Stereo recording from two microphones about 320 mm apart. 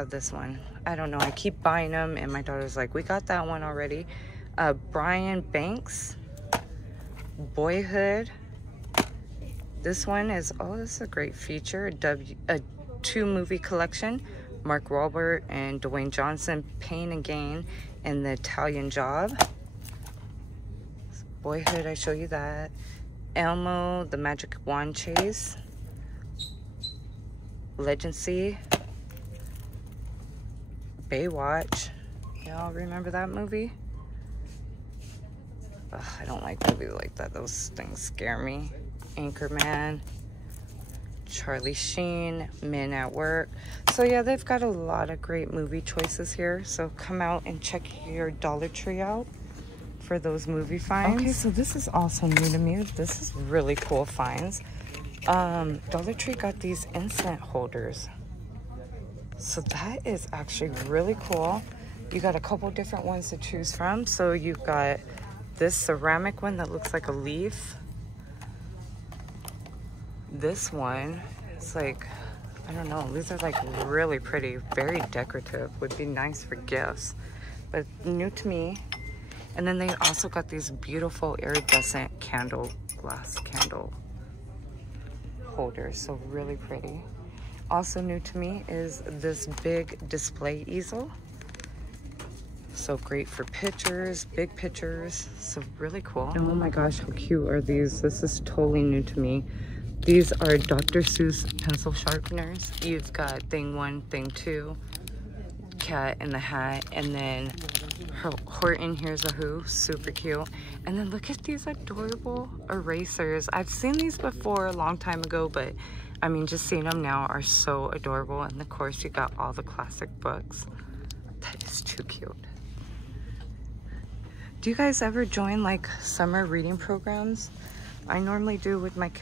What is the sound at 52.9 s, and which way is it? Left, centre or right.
Speech, centre.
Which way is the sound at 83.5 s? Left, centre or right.
Centre.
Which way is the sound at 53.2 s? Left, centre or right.
Centre.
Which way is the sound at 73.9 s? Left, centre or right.
Centre.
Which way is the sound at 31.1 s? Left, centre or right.
Centre.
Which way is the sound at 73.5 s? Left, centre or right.
Centre.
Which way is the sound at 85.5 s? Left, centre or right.
Centre.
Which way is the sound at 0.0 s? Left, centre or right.
Centre.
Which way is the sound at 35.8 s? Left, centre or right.
Centre.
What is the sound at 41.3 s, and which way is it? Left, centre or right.
Speech, centre.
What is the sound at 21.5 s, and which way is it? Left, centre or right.
Speech, centre.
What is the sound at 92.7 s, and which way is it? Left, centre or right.
Speech, centre.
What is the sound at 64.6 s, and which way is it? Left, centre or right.
Speech, centre.